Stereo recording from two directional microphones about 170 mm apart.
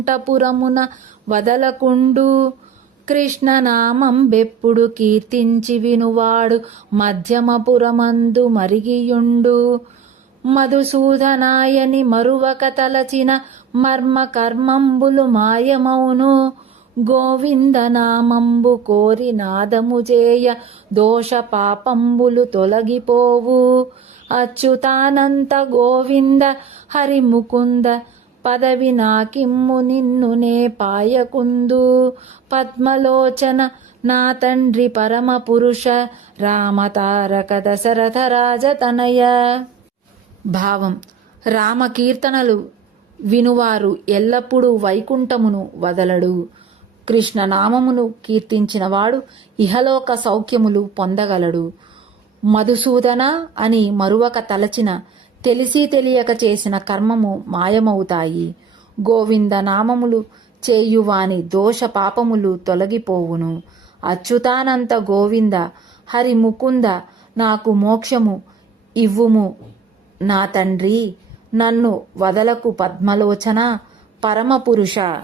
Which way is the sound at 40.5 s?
50° right (ahead or behind).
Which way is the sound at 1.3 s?
45° right (ahead or behind).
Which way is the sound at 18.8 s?
35° right (ahead or behind).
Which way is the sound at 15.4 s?
45° right (ahead or behind).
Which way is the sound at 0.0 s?
45° right (ahead or behind).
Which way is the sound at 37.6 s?
40° right (ahead or behind).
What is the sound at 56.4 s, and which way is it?
A woman's voice, 30° right (ahead or behind).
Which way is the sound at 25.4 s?
40° right (ahead or behind).